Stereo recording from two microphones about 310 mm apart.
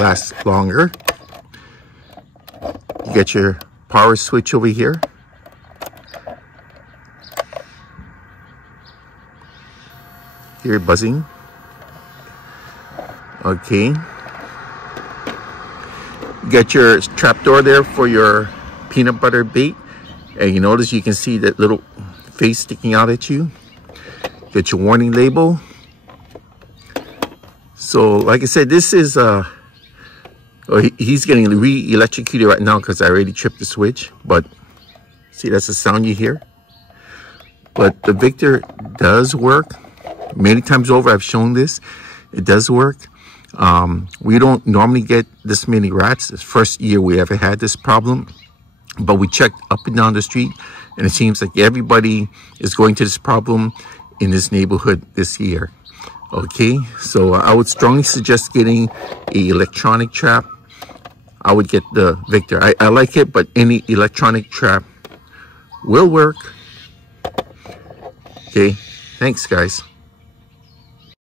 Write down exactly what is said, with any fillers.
lasts longer. You get your power switch over here. Hear it buzzing. Okay. You get your trapdoor there for your peanut butter bait. And you notice you can see that little face sticking out at you. Get your warning label. So, like I said, this is, uh, oh, he's getting re-electrocuted right now because I already tripped the switch. But, see, that's the sound you hear. But the Victor does work. Many times over, I've shown this. It does work. Um, we don't normally get this many rats. It's the first year we ever had this problem. But we checked up and down the street, and it seems like everybody is going to this problem in this neighborhood this year. Okay, so I would strongly suggest getting a electronic trap. I would get the Victor. I, I like it, but any electronic trap will work. Okay, thanks guys.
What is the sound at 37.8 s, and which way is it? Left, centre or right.
Speech, centre.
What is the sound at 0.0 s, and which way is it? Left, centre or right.
Speech, centre.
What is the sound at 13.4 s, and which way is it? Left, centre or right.
Speech, centre.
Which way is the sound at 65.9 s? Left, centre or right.
Centre.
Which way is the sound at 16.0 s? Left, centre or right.
Centre.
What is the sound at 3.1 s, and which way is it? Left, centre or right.
Speech, centre.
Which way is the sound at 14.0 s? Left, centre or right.
Centre.